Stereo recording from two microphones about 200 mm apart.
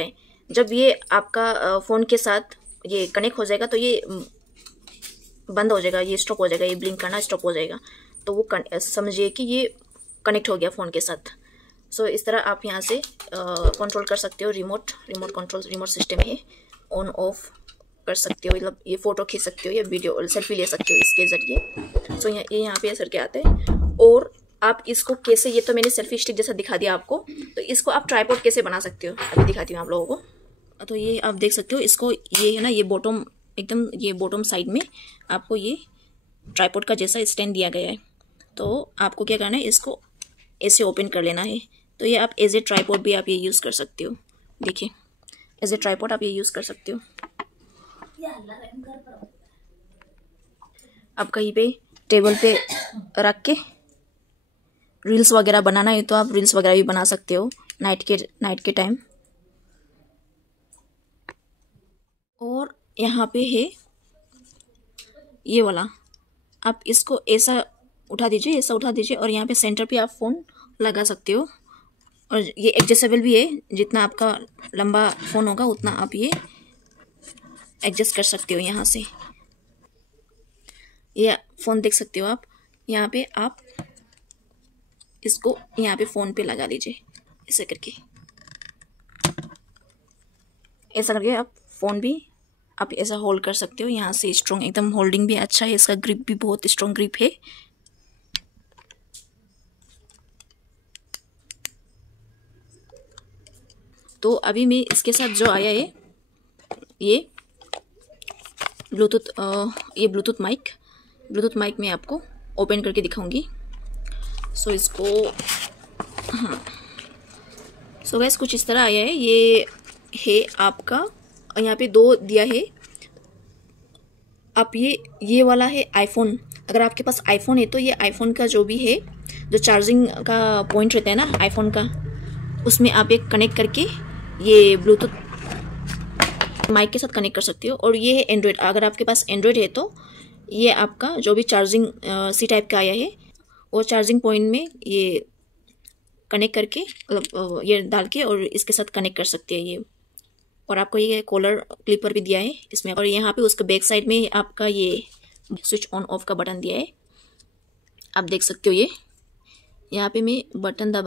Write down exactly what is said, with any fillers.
जब ये आपका फ़ोन के साथ ये कनेक्ट हो जाएगा तो ये बंद हो जाएगा, ये स्टॉप हो जाएगा, ये ब्लिंक करना स्टॉप हो जाएगा। तो वो समझिए कि ये कनेक्ट हो गया फ़ोन के साथ। सो so, इस तरह आप यहाँ से कंट्रोल कर सकते हो। Remote remote control remote system है, ऑन ऑफ कर सकते हो, मतलब ये फ़ोटो खींच सकते हो या वीडियो सेल्फी ले सकते हो इसके ज़रिए। सो so, ये यहाँ पे असर के आते हैं। और आप इसको कैसे, ये तो मैंने सेल्फी स्टिक जैसा दिखा दिया आपको, तो इसको आप ट्राइपॉड कैसे बना सकते हो अभी दिखाती हूँ आप लोगों को। तो ये आप देख सकते हो, इसको ये है ना, ये बॉटम एकदम ये बॉटम साइड में आपको ये ट्राइपॉड का जैसा स्टैंड दिया गया है। तो आपको क्या करना है, इसको ऐसे ओपन कर लेना है। तो ये आप एज ए ट्राइपॉड भी आप ये यूज़ कर सकते हो। देखिए एज ए ट्राइपॉड आप ये यूज़ कर सकते हो। आप कहीं पे टेबल पे रख के रील्स वगैरह बनाना है तो आप रील्स वगैरह भी बना सकते हो नाइट के नाइट के टाइम। और यहाँ पे है ये वाला, आप इसको ऐसा उठा दीजिए, ऐसा उठा दीजिए और यहाँ पे सेंटर पे आप फ़ोन लगा सकते हो। और ये एडजस्टेबल भी है, जितना आपका लंबा फ़ोन होगा उतना आप ये एडजस्ट कर सकते हो। यहाँ से ये फ़ोन देख सकते हो आप, यहाँ पे आप इसको यहाँ पे फ़ोन पे लगा लीजिए ऐसे करके, ऐसा करके आप फ़ोन भी आप ऐसा होल्ड कर सकते हो। यहाँ से स्ट्रॉन्ग एकदम होल्डिंग भी अच्छा है, इसका ग्रिप भी बहुत स्ट्रॉन्ग ग्रिप है। तो अभी मैं इसके साथ जो आया है ये ब्लूटूथ ये ब्लूटूथ माइक ब्लूटूथ माइक मैं आपको ओपन करके दिखाऊंगी। सो so, इसको हाँ सो so, वैसे कुछ इस तरह आया है। ये है आपका, यहाँ पे दो दिया है आप, ये ये वाला है आईफोन। अगर आपके पास आईफोन है तो ये आईफोन का जो भी है, जो चार्जिंग का पॉइंट रहता है ना आईफोन का, उसमें आप एक कनेक्ट करके ये ब्लूटूथ माइक के साथ कनेक्ट कर सकते हो। और ये है एंड्रॉयड, अगर आपके पास एंड्रॉयड है तो ये आपका जो भी चार्जिंग सी टाइप का आया है वो चार्जिंग पॉइंट में ये कनेक्ट करके, मतलब ये डाल के और इसके साथ कनेक्ट कर सकते हैं ये। और आपको ये कॉलर क्लिपर भी दिया है इसमें। और यहाँ पे उसके बैक साइड में आपका ये स्विच ऑन ऑफ का बटन दिया है, आप देख सकते हो। ये यहाँ पे मैं बटन दबा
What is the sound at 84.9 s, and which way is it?
A woman's voice, 40° left (ahead or behind).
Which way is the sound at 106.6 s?
25° left (ahead or behind).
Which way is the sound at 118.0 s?
35° left (ahead or behind).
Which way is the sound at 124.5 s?
35° left (ahead or behind).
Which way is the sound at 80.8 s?
35° left (ahead or behind).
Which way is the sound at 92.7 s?
15° left (ahead or behind).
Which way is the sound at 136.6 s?
25° left (ahead or behind).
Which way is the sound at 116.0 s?
35° left (ahead or behind).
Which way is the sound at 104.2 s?
25° left (ahead or behind).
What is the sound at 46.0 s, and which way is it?
Speech, 10° left (ahead or behind).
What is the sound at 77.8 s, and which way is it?
Speech, 40° left (ahead or behind).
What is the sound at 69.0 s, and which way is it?
Speech, 30° left (ahead or behind).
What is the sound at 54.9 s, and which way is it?
Speech, 15° left (ahead or behind).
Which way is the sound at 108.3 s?
40° left (ahead or behind).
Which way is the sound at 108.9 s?
25° left (ahead or behind).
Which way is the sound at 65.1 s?
30° left (ahead or behind).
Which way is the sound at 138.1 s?
35° left (ahead or behind).